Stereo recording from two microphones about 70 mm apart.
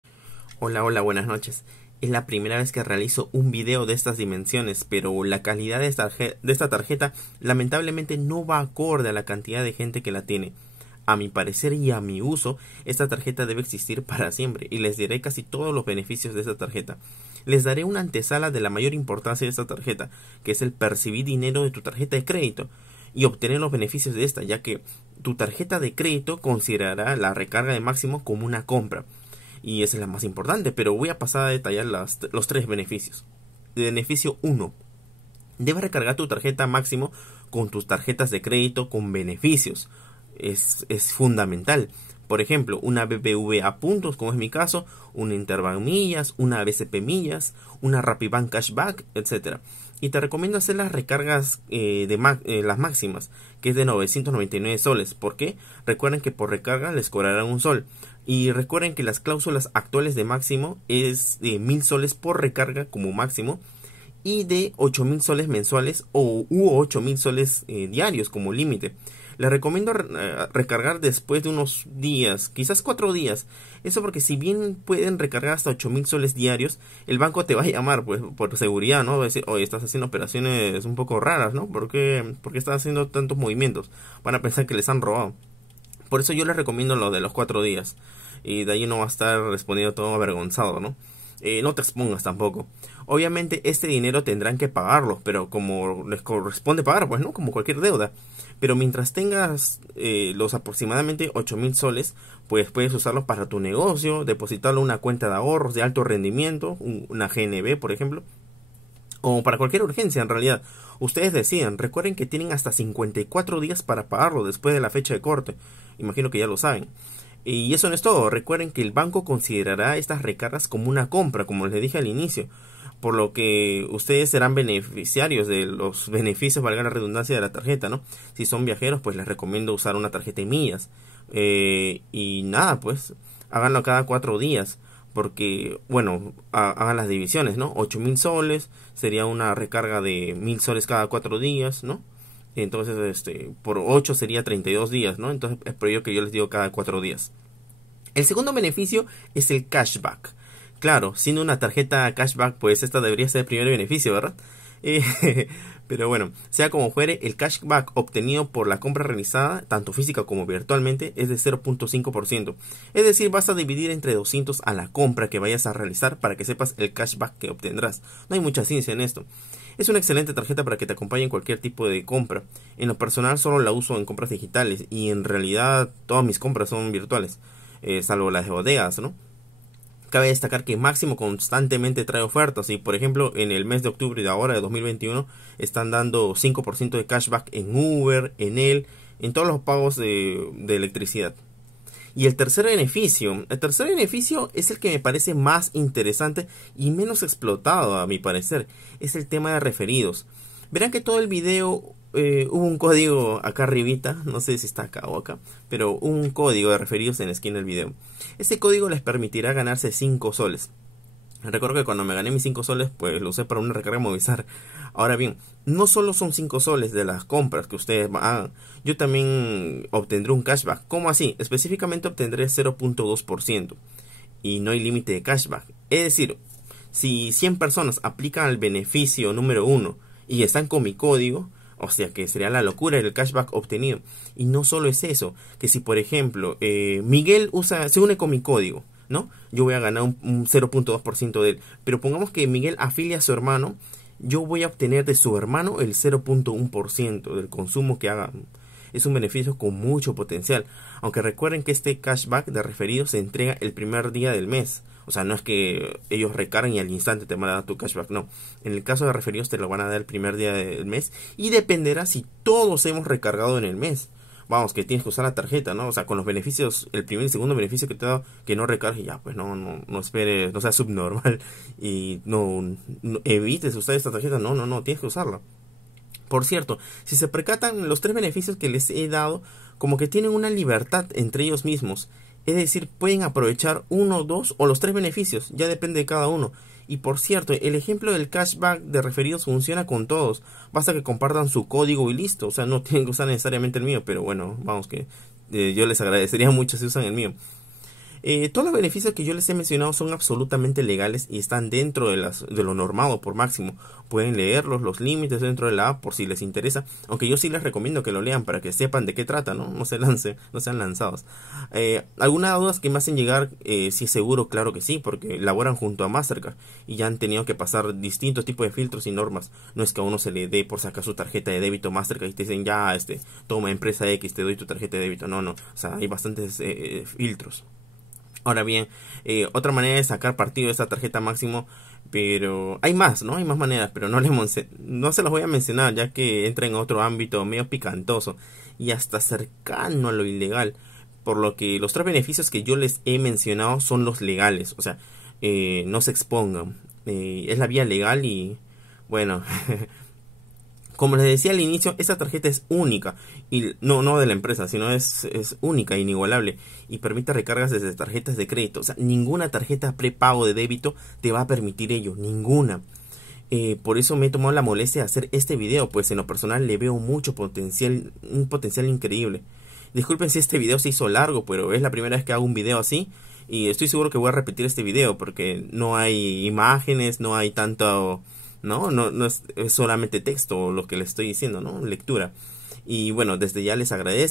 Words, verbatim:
Hola, hola, buenas noches. Es la primera vez que realizo un video de estas dimensiones, pero la calidad de esta, de esta tarjeta lamentablemente no va acorde a la cantidad de gente que la tiene. A mi parecer y a mi uso, esta tarjeta debe existir para siempre y les diré casi todos los beneficios de esta tarjeta. Les daré una antesala de la mayor importancia de esta tarjeta, que es el percibir dinero de tu tarjeta de crédito y obtener los beneficios de esta, ya que tu tarjeta de crédito considerará la recarga de máximo como una compra. Y esa es la más importante, pero voy a pasar a detallar las, los tres beneficios. Beneficio uno. Debes recargar tu tarjeta máximo con tus tarjetas de crédito con beneficios. Es, es fundamental. Por ejemplo, una B B V A puntos, como es mi caso, una Interbank millas, una B C P millas, una Rapibank cashback, etcétera. Y te recomiendo hacer las recargas eh, de eh, las máximas, que es de novecientos noventa y nueve soles. ¿Por qué? Recuerden que por recarga les cobrarán un sol. Y recuerden que las cláusulas actuales de máximo es de mil soles por recarga como máximo y de ocho mil soles mensuales o u ocho mil soles eh, diarios como límite. Les recomiendo re recargar después de unos días, quizás cuatro días. Eso porque si bien pueden recargar hasta ocho mil soles diarios, el banco te va a llamar pues por seguridad, ¿no? Va a decir, oye, estás haciendo operaciones un poco raras, ¿no? ¿Por qué, ¿Por qué estás haciendo tantos movimientos? Van a pensar que les han robado. Por eso yo les recomiendo lo de los cuatro días. Y de ahí no va a estar respondiendo todo avergonzado, ¿no? Eh, no te expongas tampoco. Obviamente este dinero tendrán que pagarlo, pero como les corresponde pagar, pues, ¿no? Como cualquier deuda. Pero mientras tengas eh, los aproximadamente ocho mil soles, pues puedes usarlos para tu negocio, depositarlo en una cuenta de ahorros de alto rendimiento, una G N B, por ejemplo. O para cualquier urgencia, en realidad. Ustedes deciden. Recuerden que tienen hasta cincuenta y cuatro días para pagarlo después de la fecha de corte. Imagino que ya lo saben. Y eso no es todo. Recuerden que el banco considerará estas recargas como una compra, como les dije al inicio. Por lo que ustedes serán beneficiarios de los beneficios, valga la redundancia, de la tarjeta, ¿no? Si son viajeros, pues les recomiendo usar una tarjeta de millas. Eh, y nada, pues, háganlo cada cuatro días. Porque, bueno, hagan las divisiones, ¿no? ocho mil soles sería una recarga de mil soles cada cuatro días, ¿no? Entonces, este, por ocho sería treinta y dos días, ¿no? Entonces, es por ello que yo les digo cada cuatro días. El segundo beneficio es el cashback. Claro, siendo una tarjeta cashback, pues esta debería ser el primer beneficio, ¿verdad? Eh, pero bueno, sea como fuere, el cashback obtenido por la compra realizada, tanto física como virtualmente, es de cero punto cinco por ciento. Es decir, vas a dividir entre doscientos a la compra que vayas a realizar para que sepas el cashback que obtendrás. No hay mucha ciencia en esto. Es una excelente tarjeta para que te acompañe en cualquier tipo de compra. En lo personal solo la uso en compras digitales y en realidad todas mis compras son virtuales, eh, salvo las de bodegas, ¿no? Cabe destacar que Máximo constantemente trae ofertas y, por ejemplo, en el mes de octubre de ahora, de dos mil veintiuno, están dando cinco por ciento de cashback en Uber, en él, en todos los pagos de, de electricidad. Y el tercer beneficio, el tercer beneficio es el que me parece más interesante y menos explotado a mi parecer, es el tema de referidos. Verán que todo el video eh, hubo un código acá arribita, no sé si está acá o acá, pero un código de referidos en la esquina del video. Este código les permitirá ganarse cinco soles. Recuerdo que cuando me gané mis cinco soles, pues lo usé para una recarga Movistar. Ahora bien, no solo son cinco soles de las compras que ustedes hagan. Yo también obtendré un cashback. ¿Cómo así? Específicamente obtendré cero punto dos por ciento. Y no hay límite de cashback. Es decir, si cien personas aplican el beneficio número uno y están con mi código, o sea que sería la locura el cashback obtenido. Y no solo es eso, que si por ejemplo eh, Miguel usa, se une con mi código, ¿no? Yo voy a ganar un, un cero punto dos por ciento de él. Pero pongamos que Miguel afilia a su hermano, yo voy a obtener de su hermano el cero punto uno por ciento del consumo que haga. Es un beneficio con mucho potencial. Aunque recuerden que este cashback de referidos se entrega el primer día del mes. O sea, no es que ellos recarguen y al instante te van a dar tu cashback, no. En el caso de referidos te lo van a dar el primer día del mes. Y dependerá si todos hemos recargado en el mes. Vamos, que tienes que usar la tarjeta, ¿no? O sea, con los beneficios, el primer y segundo beneficio que te da, que no recargue, ya, pues no, no, no esperes, no sea subnormal. Y no, no evites usar esta tarjeta, no, no, no, tienes que usarla. Por cierto, si se percatan, los tres beneficios que les he dado, como que tienen una libertad entre ellos mismos. Es decir, pueden aprovechar uno, dos o los tres beneficios, ya depende de cada uno. Y por cierto, el ejemplo del cashback de referidos funciona con todos. Basta que compartan su código y listo. O sea, no tienen que usar necesariamente el mío, pero bueno, vamos que eh, yo les agradecería mucho si usan el mío. Eh, todos los beneficios que yo les he mencionado son absolutamente legales y están dentro de, las, de lo normado por máximo. Pueden leerlos, los límites dentro de la app por si les interesa. Aunque yo sí les recomiendo que lo lean para que sepan de qué trata, ¿no? No se lancen, no sean lanzados. Eh, ¿Algunas dudas que me hacen llegar? Eh, sí, seguro, claro que sí, porque laboran junto a Mastercard y ya han tenido que pasar distintos tipos de filtros y normas. No es que a uno se le dé por sacar su tarjeta de débito Mastercard y te dicen ya, este, toma empresa X, te doy tu tarjeta de débito. No, no, o sea, hay bastantes eh, filtros. Ahora bien, eh, otra manera de sacar partido de esta tarjeta máximo, pero hay más, ¿no? Hay más maneras, pero no, les no se las voy a mencionar ya que entra en otro ámbito medio picantoso y hasta cercano a lo ilegal. Por lo que los tres beneficios que yo les he mencionado son los legales, o sea, eh, no se expongan. Eh, es la vía legal y, bueno... Como les decía al inicio, esta tarjeta es única, y no, no de la empresa, sino es, es única, inigualable, y permite recargas desde tarjetas de crédito. O sea, ninguna tarjeta prepago de débito te va a permitir ello, ninguna. Eh, por eso me he tomado la molestia de hacer este video, pues en lo personal le veo mucho potencial, un potencial increíble. Disculpen si este video se hizo largo, pero es la primera vez que hago un video así. Y estoy seguro que voy a repetir este video, porque no hay imágenes, no hay tanto... No, no, no es, es solamente texto lo que les estoy diciendo, ¿no? Lectura. Y bueno, desde ya les agradezco.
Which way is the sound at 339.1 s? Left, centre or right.
Right.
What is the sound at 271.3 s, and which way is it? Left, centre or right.
Speech, right.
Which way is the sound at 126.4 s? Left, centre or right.
Centre.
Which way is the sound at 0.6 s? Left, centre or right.
Centre.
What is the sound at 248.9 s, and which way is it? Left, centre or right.
Speech, right.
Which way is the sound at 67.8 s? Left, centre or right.
Right.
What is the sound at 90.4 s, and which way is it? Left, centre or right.
Speech, right.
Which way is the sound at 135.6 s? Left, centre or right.
Right.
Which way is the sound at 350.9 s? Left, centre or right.
Right.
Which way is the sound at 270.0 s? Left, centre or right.
Right.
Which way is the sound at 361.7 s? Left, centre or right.
Right.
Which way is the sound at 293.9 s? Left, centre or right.
Right.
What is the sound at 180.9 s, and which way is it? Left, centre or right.
Speech, right.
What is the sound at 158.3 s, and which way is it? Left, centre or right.
Speech, right.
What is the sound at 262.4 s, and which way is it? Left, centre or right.
Speech, right.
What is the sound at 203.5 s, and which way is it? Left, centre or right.
Speech, right.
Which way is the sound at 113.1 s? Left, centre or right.
Right.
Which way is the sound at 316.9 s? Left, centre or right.
Right.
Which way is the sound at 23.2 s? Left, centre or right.
Right.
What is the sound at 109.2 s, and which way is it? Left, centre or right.
Speech, right.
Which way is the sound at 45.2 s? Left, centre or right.
Right.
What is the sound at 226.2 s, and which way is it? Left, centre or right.
Speech, right.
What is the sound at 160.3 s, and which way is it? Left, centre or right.
Speech, right.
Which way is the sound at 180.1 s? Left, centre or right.
Right.